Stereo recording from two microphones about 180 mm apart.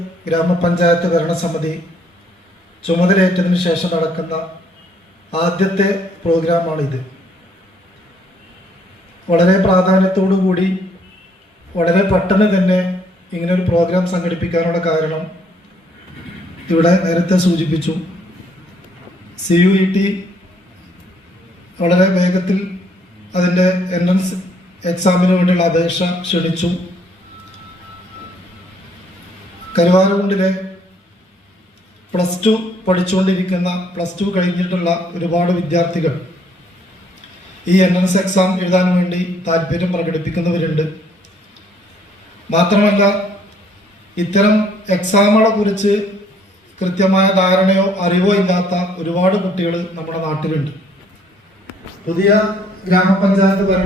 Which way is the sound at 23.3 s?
40° left (ahead or behind).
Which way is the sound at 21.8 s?
40° left (ahead or behind).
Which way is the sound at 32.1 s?
35° left (ahead or behind).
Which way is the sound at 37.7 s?
40° left (ahead or behind).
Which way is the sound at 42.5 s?
40° left (ahead or behind).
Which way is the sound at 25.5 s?
40° left (ahead or behind).